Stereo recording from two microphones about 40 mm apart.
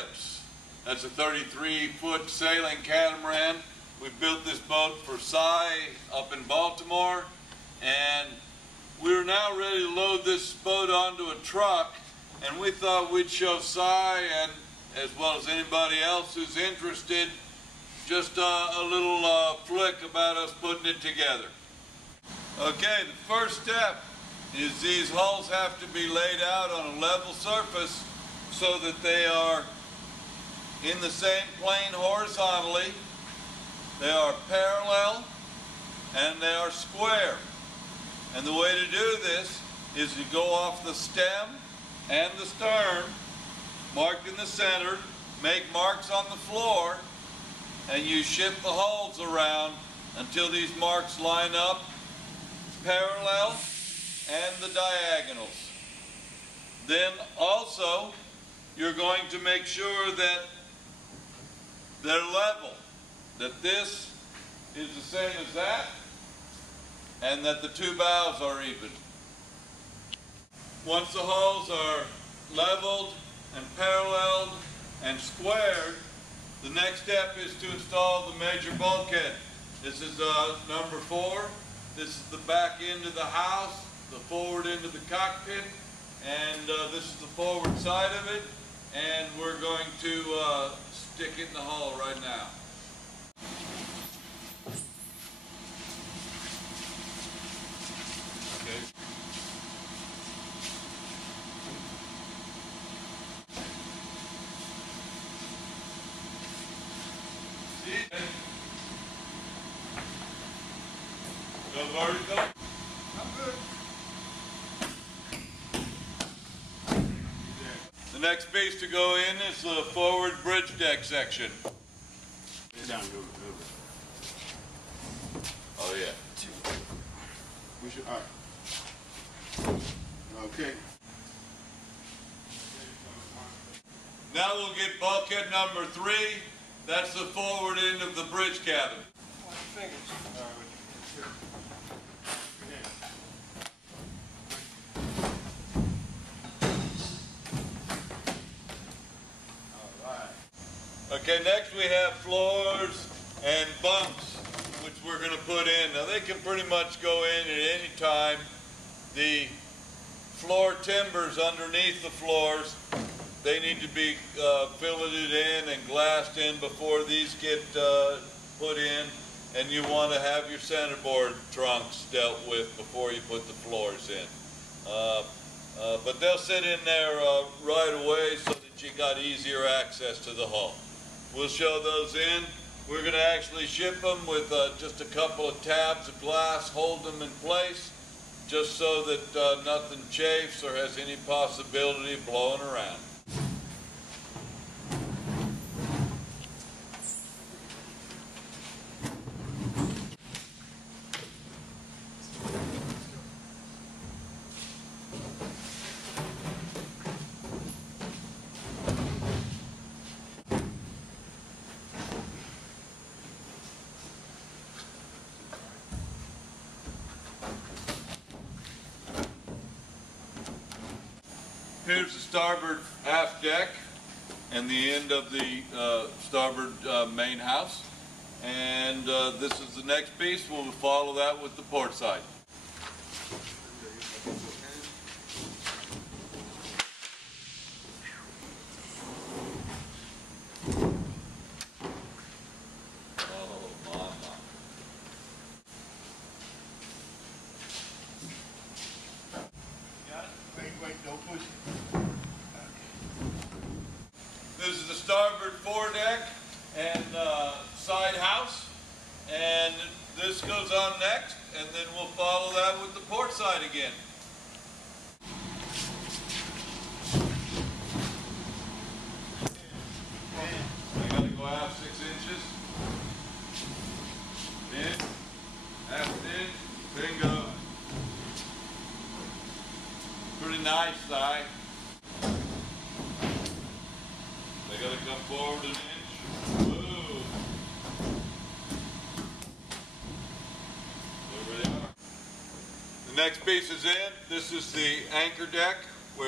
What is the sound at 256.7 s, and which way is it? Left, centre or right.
Speech, centre.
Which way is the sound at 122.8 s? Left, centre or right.
Centre.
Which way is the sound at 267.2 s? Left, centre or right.
Centre.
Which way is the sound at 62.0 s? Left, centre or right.
Centre.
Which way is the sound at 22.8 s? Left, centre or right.
Centre.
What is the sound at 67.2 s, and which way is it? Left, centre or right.
A man's voice, centre.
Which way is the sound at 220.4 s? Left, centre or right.
Centre.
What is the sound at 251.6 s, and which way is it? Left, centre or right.
Cupboard open or close, right.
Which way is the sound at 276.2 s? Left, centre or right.
Centre.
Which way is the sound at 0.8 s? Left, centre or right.
Right.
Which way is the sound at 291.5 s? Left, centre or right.
Centre.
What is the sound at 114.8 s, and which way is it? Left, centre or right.
Hammer, centre.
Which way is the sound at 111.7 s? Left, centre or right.
Centre.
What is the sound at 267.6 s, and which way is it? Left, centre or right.
Train, centre.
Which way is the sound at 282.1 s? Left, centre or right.
Centre.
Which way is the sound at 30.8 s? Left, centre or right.
Centre.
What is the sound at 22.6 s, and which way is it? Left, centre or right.
Speech, centre.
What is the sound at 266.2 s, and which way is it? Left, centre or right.
Vehicle, centre.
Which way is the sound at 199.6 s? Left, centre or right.
Centre.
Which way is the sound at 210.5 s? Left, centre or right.
Centre.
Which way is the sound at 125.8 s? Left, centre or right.
Centre.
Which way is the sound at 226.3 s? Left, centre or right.
Centre.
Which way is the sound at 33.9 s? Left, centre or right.
Centre.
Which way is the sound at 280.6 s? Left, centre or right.
Centre.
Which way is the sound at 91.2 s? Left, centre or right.
Centre.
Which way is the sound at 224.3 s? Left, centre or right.
Centre.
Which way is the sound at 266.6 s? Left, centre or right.
Centre.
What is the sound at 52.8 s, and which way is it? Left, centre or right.
A man's voice, centre.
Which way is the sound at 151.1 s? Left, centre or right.
Centre.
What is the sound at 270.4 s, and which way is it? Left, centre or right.
Train, centre.